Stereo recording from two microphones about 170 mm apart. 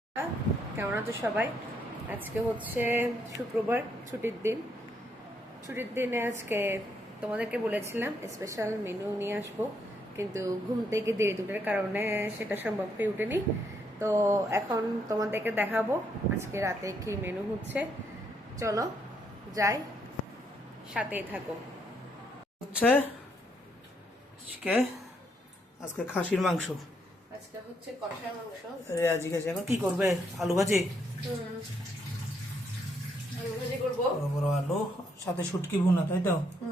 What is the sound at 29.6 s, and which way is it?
Speech, 5° right (ahead or behind).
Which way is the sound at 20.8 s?
5° right (ahead or behind).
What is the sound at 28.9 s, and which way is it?
Speech, 15° left (ahead or behind).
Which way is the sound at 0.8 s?
15° right (ahead or behind).